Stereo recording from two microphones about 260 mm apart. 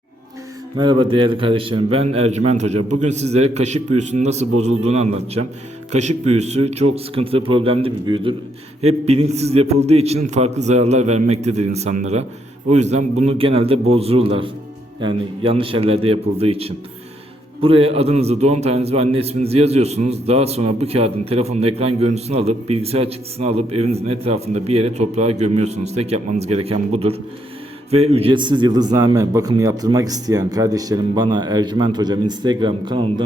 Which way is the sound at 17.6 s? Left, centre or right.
Right.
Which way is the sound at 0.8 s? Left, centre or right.
Centre.